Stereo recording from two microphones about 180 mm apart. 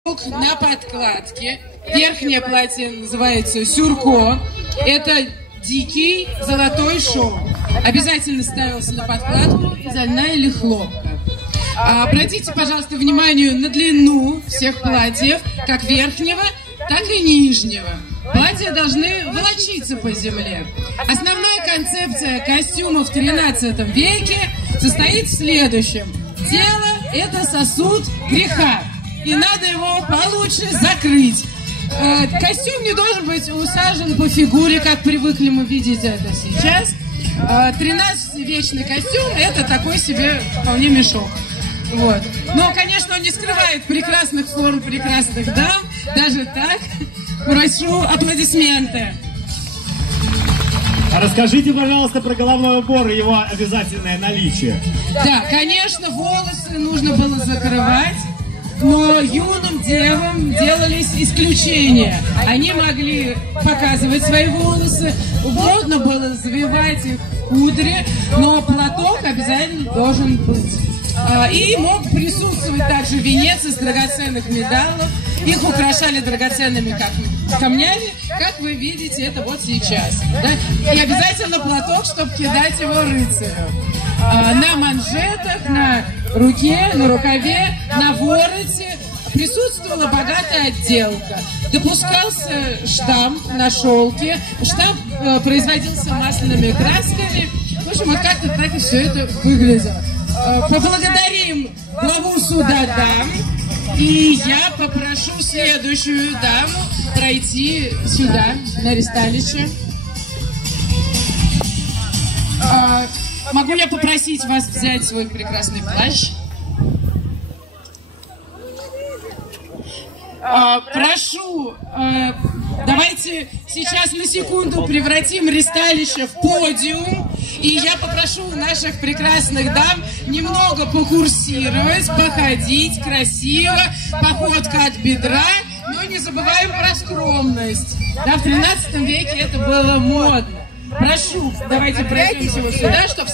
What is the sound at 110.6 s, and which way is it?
Music, 45° right (ahead or behind).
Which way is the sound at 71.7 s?
55° right (ahead or behind).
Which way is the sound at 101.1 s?
55° right (ahead or behind).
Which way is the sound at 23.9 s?
55° right (ahead or behind).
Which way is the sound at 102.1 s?
55° right (ahead or behind).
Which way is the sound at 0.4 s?
55° right (ahead or behind).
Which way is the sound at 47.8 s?
60° right (ahead or behind).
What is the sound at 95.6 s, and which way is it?
A woman's voice, 55° right (ahead or behind).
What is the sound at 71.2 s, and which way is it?
Speech, 55° right (ahead or behind).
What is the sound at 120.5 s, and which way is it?
A man's voice, 40° right (ahead or behind).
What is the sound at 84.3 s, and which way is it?
A woman's voice, 60° right (ahead or behind).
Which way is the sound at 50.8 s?
55° right (ahead or behind).